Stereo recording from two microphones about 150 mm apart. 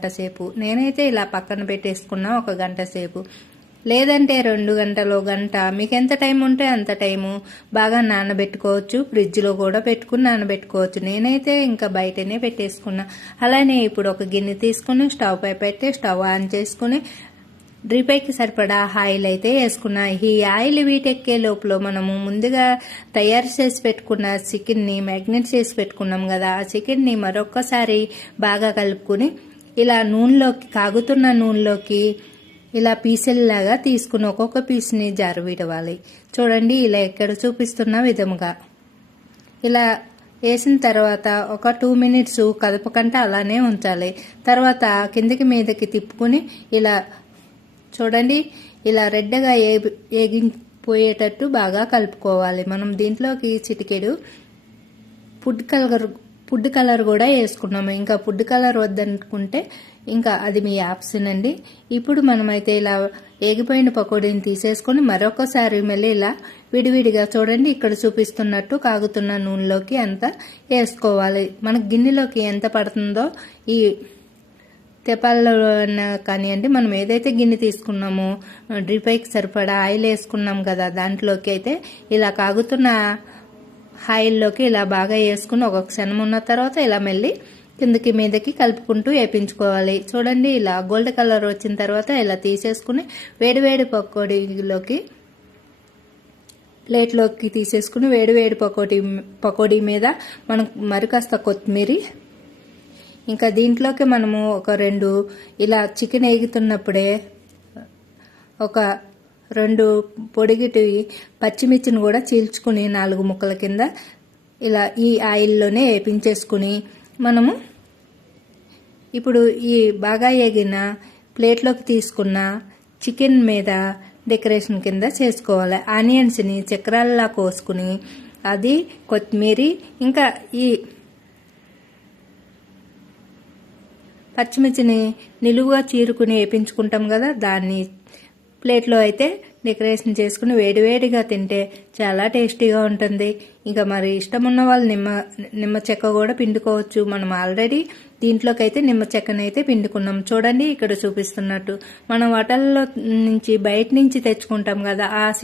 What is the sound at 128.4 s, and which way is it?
A woman's voice, 20° left (ahead or behind).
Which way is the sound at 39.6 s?
25° left (ahead or behind).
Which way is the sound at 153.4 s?
15° left (ahead or behind).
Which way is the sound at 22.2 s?
15° left (ahead or behind).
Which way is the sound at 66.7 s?
20° left (ahead or behind).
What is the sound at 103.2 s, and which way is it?
Speech, 25° left (ahead or behind).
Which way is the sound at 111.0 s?
25° left (ahead or behind).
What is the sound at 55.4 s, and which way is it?
Speech, 25° left (ahead or behind).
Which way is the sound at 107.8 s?
25° left (ahead or behind).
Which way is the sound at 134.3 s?
15° left (ahead or behind).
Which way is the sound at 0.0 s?
20° left (ahead or behind).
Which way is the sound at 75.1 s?
20° left (ahead or behind).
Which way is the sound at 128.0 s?
10° left (ahead or behind).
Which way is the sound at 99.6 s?
30° left (ahead or behind).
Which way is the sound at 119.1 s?
20° left (ahead or behind).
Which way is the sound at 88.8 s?
15° left (ahead or behind).